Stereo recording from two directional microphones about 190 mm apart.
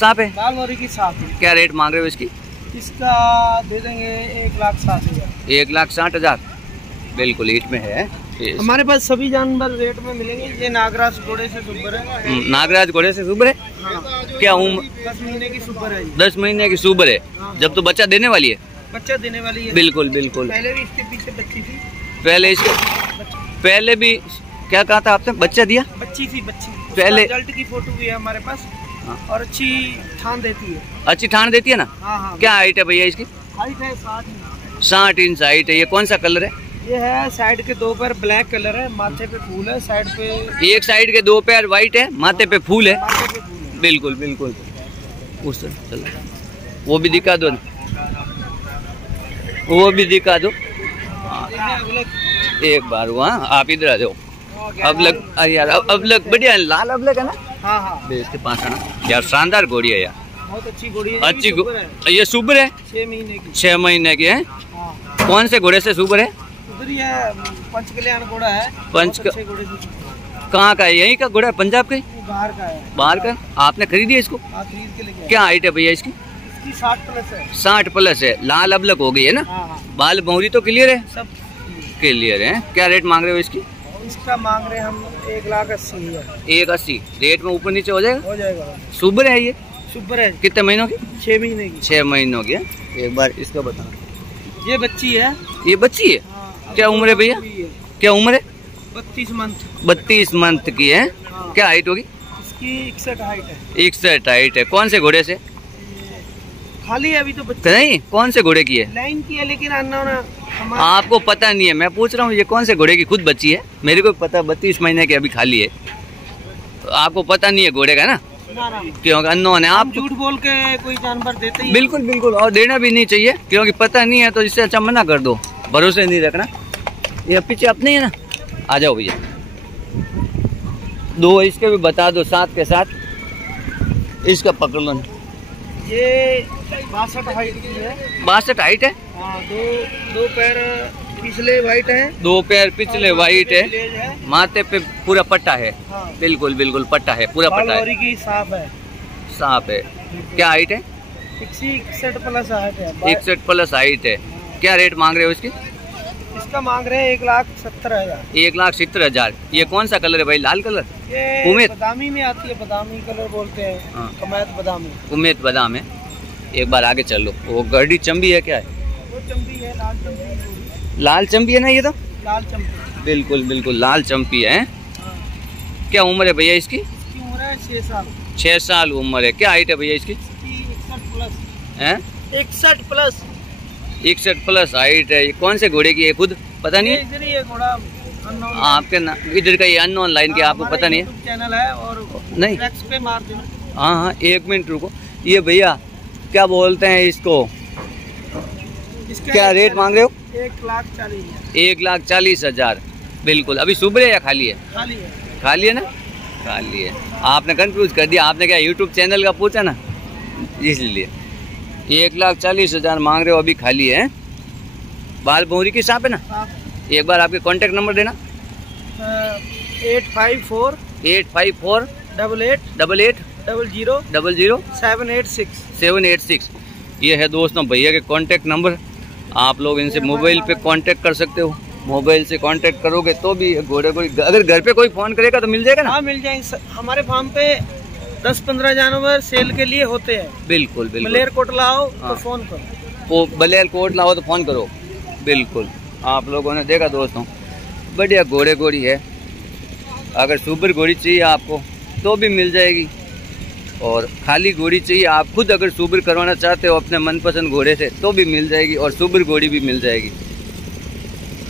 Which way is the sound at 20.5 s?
5° right (ahead or behind).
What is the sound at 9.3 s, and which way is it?
Speech, 20° left (ahead or behind).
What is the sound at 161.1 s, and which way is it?
Speech, 35° left (ahead or behind).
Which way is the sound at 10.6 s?
5° right (ahead or behind).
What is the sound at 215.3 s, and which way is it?
Speech, 10° left (ahead or behind).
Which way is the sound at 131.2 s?
5° right (ahead or behind).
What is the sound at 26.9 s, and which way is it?
Speech, 5° left (ahead or behind).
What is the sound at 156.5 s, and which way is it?
Speech, centre (ahead or behind).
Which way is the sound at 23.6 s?
5° left (ahead or behind).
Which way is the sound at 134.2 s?
25° left (ahead or behind).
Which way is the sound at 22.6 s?
25° left (ahead or behind).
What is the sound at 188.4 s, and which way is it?
Speech, centre (ahead or behind).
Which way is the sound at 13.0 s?
10° right (ahead or behind).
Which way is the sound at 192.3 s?
5° left (ahead or behind).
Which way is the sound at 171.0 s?
10° left (ahead or behind).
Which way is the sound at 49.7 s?
5° left (ahead or behind).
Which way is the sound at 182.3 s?
25° right (ahead or behind).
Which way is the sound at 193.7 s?
5° left (ahead or behind).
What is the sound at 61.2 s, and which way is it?
Speech, centre (ahead or behind).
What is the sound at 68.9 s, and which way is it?
Speech, centre (ahead or behind).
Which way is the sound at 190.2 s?
Centre (ahead or behind).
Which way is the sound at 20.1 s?
20° right (ahead or behind).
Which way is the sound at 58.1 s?
20° left (ahead or behind).